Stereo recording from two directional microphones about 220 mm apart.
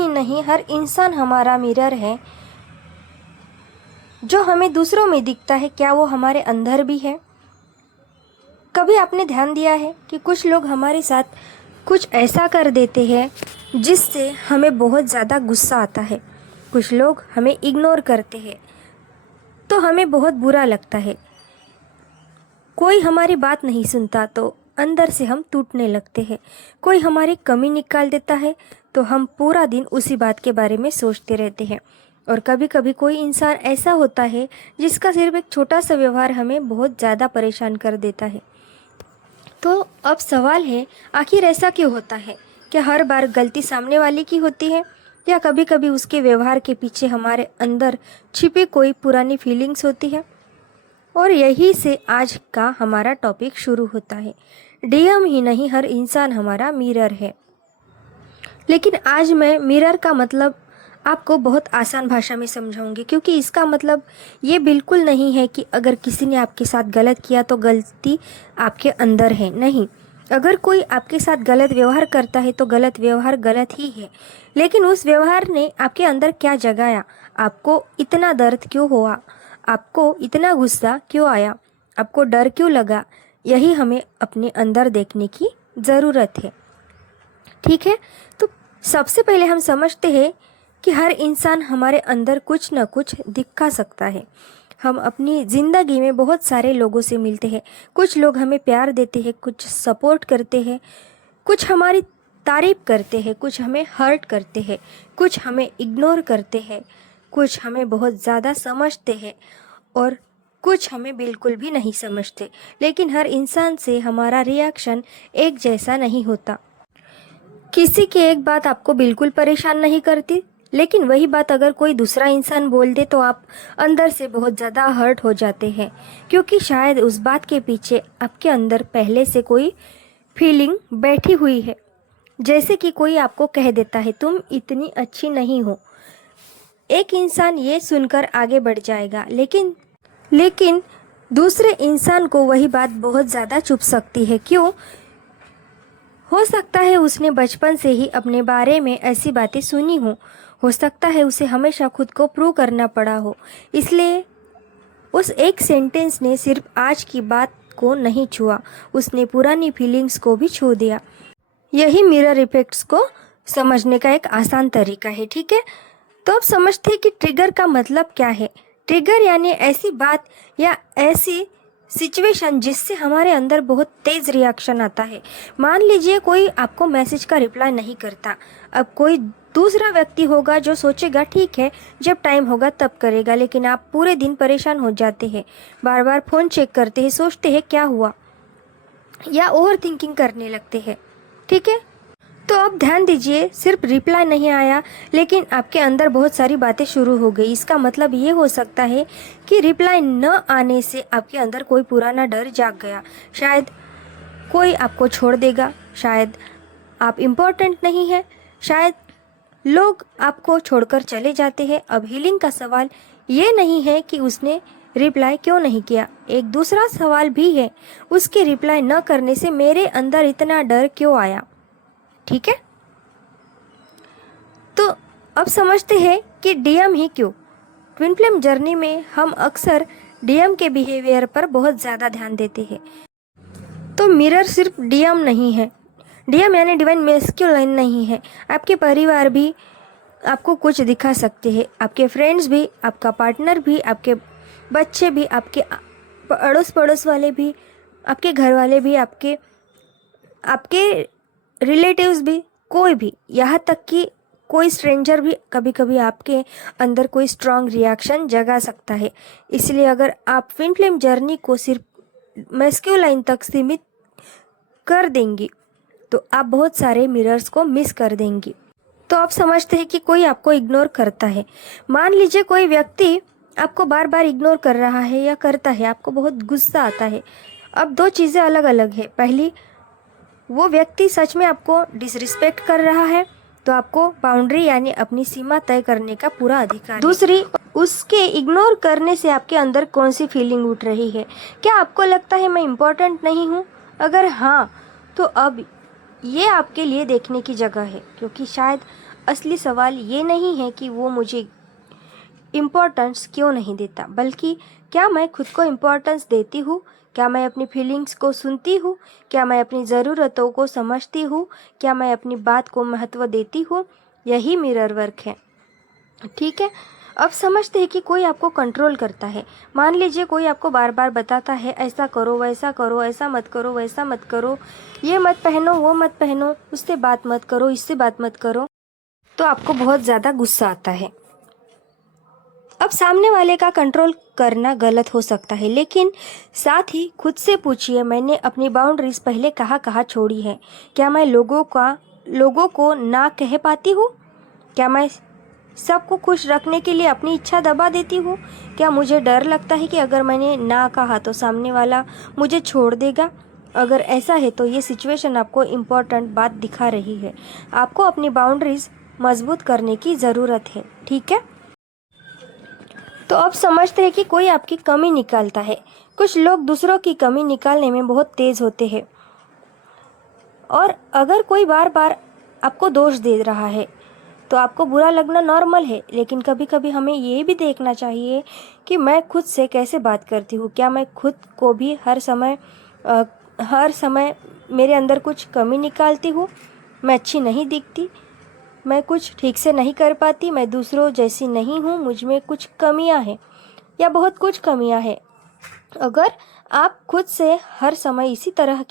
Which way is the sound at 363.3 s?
30° right (ahead or behind).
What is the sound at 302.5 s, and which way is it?
A woman's voice, 15° right (ahead or behind).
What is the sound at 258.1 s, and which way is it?
Speech, 50° right (ahead or behind).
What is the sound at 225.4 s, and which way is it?
A woman's voice, 45° right (ahead or behind).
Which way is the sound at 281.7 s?
45° right (ahead or behind).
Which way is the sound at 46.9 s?
45° right (ahead or behind).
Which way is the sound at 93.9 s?
50° right (ahead or behind).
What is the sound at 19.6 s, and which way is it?
A woman's voice, 45° right (ahead or behind).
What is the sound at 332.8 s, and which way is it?
A woman's voice, 35° right (ahead or behind).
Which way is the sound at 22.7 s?
45° right (ahead or behind).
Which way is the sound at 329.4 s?
20° right (ahead or behind).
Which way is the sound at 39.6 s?
45° right (ahead or behind).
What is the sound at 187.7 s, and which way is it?
Speech, 50° right (ahead or behind).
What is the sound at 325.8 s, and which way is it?
A woman's voice, 35° right (ahead or behind).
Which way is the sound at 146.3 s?
45° right (ahead or behind).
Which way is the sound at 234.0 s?
45° right (ahead or behind).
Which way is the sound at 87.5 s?
40° right (ahead or behind).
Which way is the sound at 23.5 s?
45° right (ahead or behind).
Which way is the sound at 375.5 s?
25° right (ahead or behind).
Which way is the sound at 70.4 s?
45° right (ahead or behind).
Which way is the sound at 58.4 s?
40° right (ahead or behind).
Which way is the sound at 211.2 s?
45° right (ahead or behind).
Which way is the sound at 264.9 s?
45° right (ahead or behind).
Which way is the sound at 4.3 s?
20° right (ahead or behind).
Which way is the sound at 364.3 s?
35° right (ahead or behind).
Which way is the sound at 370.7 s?
25° right (ahead or behind).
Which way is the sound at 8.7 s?
25° right (ahead or behind).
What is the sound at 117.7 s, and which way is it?
A woman's voice, 45° right (ahead or behind).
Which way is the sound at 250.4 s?
50° right (ahead or behind).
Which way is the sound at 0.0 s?
20° right (ahead or behind).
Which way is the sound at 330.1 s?
40° right (ahead or behind).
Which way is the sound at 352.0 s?
30° right (ahead or behind).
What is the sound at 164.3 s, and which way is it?
A woman's voice, 50° right (ahead or behind).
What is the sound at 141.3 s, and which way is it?
Speech, 45° right (ahead or behind).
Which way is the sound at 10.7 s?
40° right (ahead or behind).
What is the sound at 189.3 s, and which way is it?
Speech, 45° right (ahead or behind).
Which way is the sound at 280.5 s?
45° right (ahead or behind).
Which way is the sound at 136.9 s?
50° right (ahead or behind).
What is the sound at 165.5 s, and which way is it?
A woman's voice, 50° right (ahead or behind).